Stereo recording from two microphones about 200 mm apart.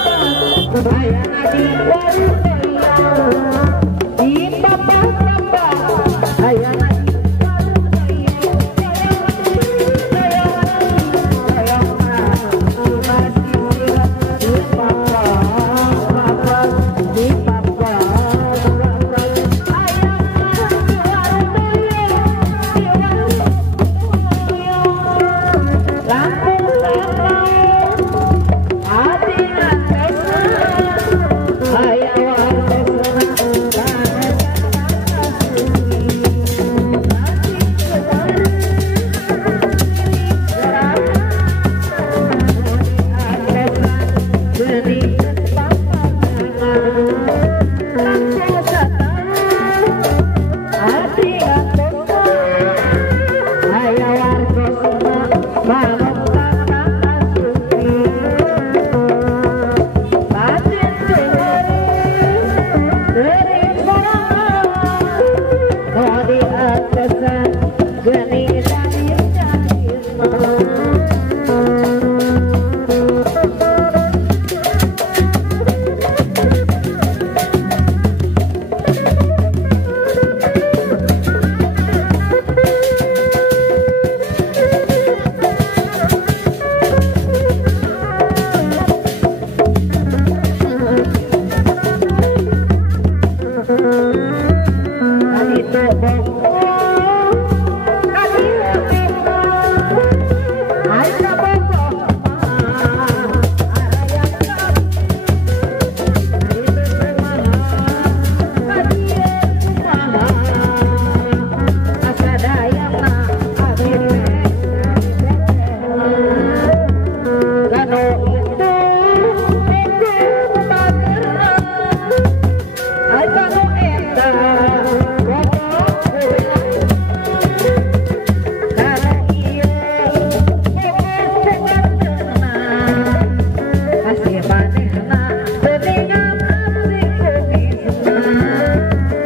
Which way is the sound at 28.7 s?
45° left (ahead or behind).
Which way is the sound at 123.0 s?
50° left (ahead or behind).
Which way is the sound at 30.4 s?
50° left (ahead or behind).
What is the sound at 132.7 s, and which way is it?
Music, 55° left (ahead or behind).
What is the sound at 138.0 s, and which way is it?
Music, 60° left (ahead or behind).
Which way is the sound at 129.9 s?
55° left (ahead or behind).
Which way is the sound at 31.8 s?
45° left (ahead or behind).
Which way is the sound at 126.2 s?
55° left (ahead or behind).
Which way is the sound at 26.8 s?
40° left (ahead or behind).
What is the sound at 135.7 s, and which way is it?
Music, 55° left (ahead or behind).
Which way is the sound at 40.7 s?
50° left (ahead or behind).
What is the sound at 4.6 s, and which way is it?
Music, 45° left (ahead or behind).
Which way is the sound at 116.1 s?
50° left (ahead or behind).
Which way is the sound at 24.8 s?
45° left (ahead or behind).